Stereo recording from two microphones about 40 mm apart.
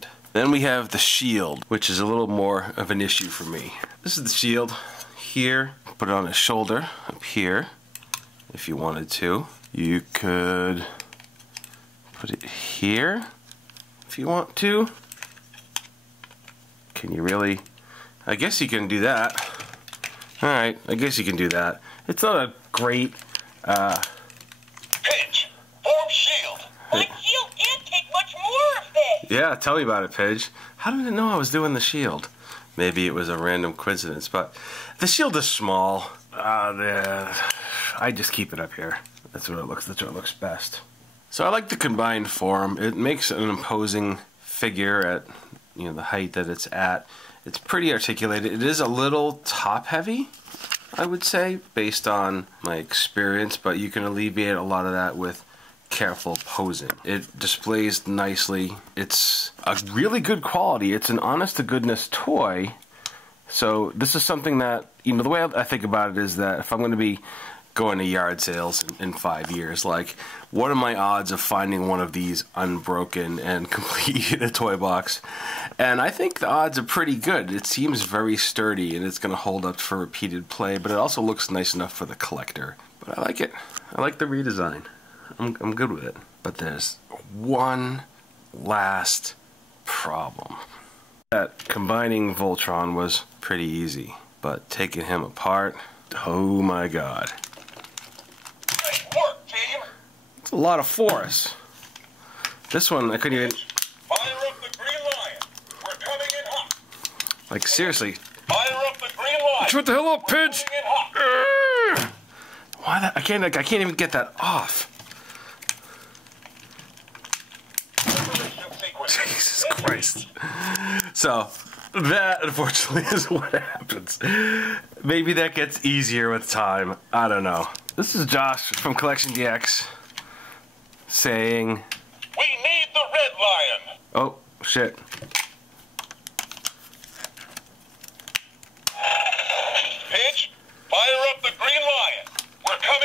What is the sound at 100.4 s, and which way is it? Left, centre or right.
Speech, left.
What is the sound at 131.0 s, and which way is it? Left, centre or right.
Speech, left.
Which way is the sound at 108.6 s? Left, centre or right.
Centre.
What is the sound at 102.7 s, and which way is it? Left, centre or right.
Speech, left.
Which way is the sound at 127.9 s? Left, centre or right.
Left.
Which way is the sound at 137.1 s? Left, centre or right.
Centre.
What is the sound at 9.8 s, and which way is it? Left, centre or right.
Speech, left.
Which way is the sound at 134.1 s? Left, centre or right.
Left.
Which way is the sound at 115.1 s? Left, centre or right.
Centre.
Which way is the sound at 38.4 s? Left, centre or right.
Left.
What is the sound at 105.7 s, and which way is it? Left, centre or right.
Typing, centre.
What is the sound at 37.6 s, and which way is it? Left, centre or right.
Cutlery, left.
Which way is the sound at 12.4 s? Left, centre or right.
Left.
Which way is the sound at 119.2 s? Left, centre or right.
Left.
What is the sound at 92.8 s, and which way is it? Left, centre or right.
Speech, left.